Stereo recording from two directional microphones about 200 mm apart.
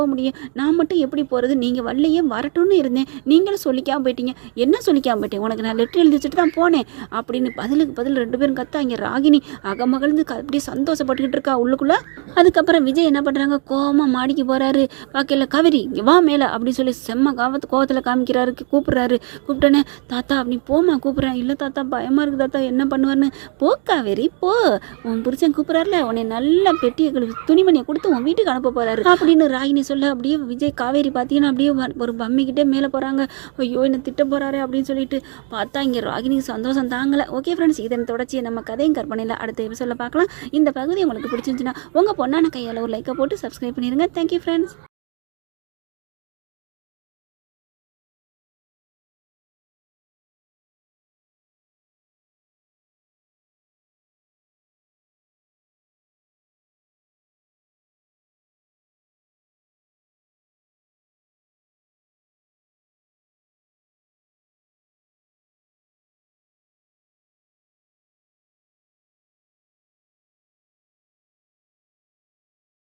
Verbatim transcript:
போக முடியும்? நான் மட்டும் எப்படி போகிறது? நீங்கள் வரலையே, வரட்டும்னு இருந்தேன், நீங்களும் சொல்லிக்காமல் போயிட்டீங்க. என்ன சொல்லிக்காமல் போயிட்டேன்? உனக்கு நான் லெட்டர் எழுதி வச்சுட்டு தான் போனேன் அப்படின்னு பதிலுக்கு பதில் ரெண்டு பேரும் கத்தா. இங்கே ராகினி அகமகிழ்ந்து அப்படியே சந்தோஷப்பட்டுக்கிட்டு இருக்கா உள்ளுக்குள்ளே. அதுக்கப்புறம் விஜய் என்ன பண்ணுறாங்க, கோவமாக மாடிக்கு போகிறாரு. பாக்கையில் காவேரி இங்கே வா மேலே அப்படின்னு சொல்லி செம்ம காவத்து கோவத்தில் காமிக்கிறாரு, கூப்பிட்றாரு. கூப்பிட்டோன்னே தாத்தா அப்படி போமா கூப்பிட்றேன். இல்லை தாத்தா பயமாக இருக்குது தாத்தா, என்ன பண்ணுவார்னு. போ காவேரி போ, உன் புருஷன் கூப்பிட்றாருல, உன்னை நல்ல பெட்டியை துணிமணியை கொடுத்து உன் வீட்டுக்கு அனுப்ப போகிறாரு அப்படின்னு ராகினி சொல்ல. அப்படியே விஜய் காவேரி பார்த்தீங்கன்னா அப்படியே ஒரு பம்மிக்கிட்டே மேலே போகிறாங்க. ஐயோ என்ன திட்ட போகிறாரு அப்படின்னு சொல்லிட்டு பார்த்தா இங்கே ராகினிக்கு சந்தோஷம் தாங்கலை. ஓகே ஃப்ரெண்ட்ஸ், இதன் தொடர்ச்சியை நம்ம கதையும் கற்பனையில் அடுத்த எபிசோடில் பார்க்கலாம். இந்த பகுதி உங்களுக்கு பிடிச்சிருந்துச்சுன்னா உங்கள் பொண்ணான கையால் ஒரு லைக்கை போட்டு சப்ஸ்கிரைப் பண்ணிடுங்க. Thank you friends.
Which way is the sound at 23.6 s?
30° right (ahead or behind).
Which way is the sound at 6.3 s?
30° right (ahead or behind).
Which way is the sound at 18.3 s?
30° right (ahead or behind).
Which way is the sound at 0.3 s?
30° right (ahead or behind).